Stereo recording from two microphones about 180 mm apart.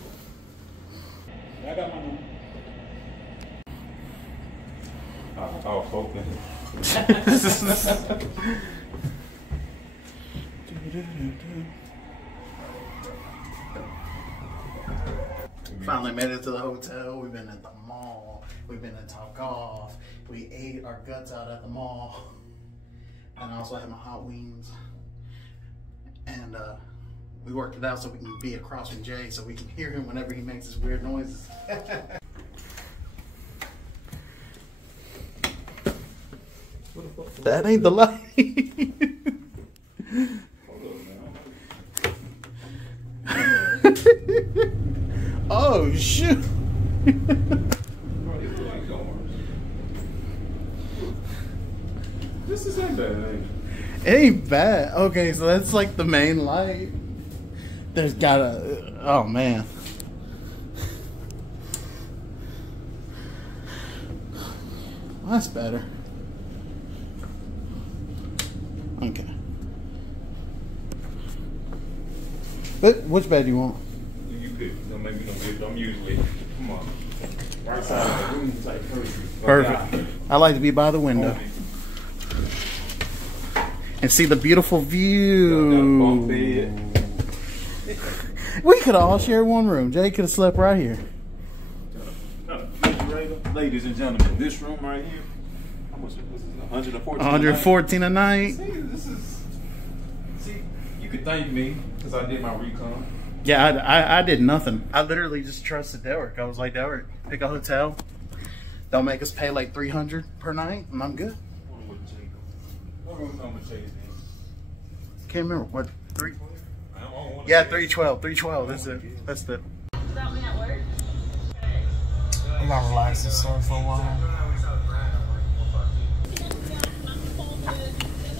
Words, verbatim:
Ragamuffin. Oh, oh, focus. Finally made it to the hotel. We've been at the mall. We've been at Top Golf. We ate our guts out at the mall. And I also had my hot wings. And uh, we worked it out so we can be across from Jay so we can hear him whenever he makes his weird noises. That ain't the light. Oh shoot. This is ain't bad, ain't it? It ain't bad. Okay, so that's like the main light. There's gotta, oh man. Well, that's better. Okay. But which bed do you want? You pick. Don't make me no bitch. I'm usually, come on, right side of the room type person. Perfect. I like to be by the window and see the beautiful view. We could all share one room. Jay could have slept right here. Ladies and gentlemen, this room right here, how much was this? one hundred fourteen a night. See, this is, see, you could thank me because I did my recon. Yeah, I, I, I did nothing. I literally just trusted Derek. I was like, Derek, pick a hotel. They'll make us pay like three hundred per night, and I'm good. Can't remember what three. Yeah, three twelve. Three twelve. That's it. That's the. Without me at work. I'm not relaxing store for a while.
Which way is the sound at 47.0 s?
10° left (ahead or behind).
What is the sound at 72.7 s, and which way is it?
A man's voice, 40° left (ahead or behind).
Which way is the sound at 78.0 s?
20° left (ahead or behind).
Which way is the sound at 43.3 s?
5° left (ahead or behind).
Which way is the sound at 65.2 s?
25° right (ahead or behind).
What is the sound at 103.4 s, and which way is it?
A man's voice, 10° left (ahead or behind).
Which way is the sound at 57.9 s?
30° left (ahead or behind).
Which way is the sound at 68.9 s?
35° right (ahead or behind).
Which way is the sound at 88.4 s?
10° left (ahead or behind).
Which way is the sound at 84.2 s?
10° left (ahead or behind).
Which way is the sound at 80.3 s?
15° left (ahead or behind).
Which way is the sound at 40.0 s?
15° left (ahead or behind).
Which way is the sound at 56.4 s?
25° left (ahead or behind).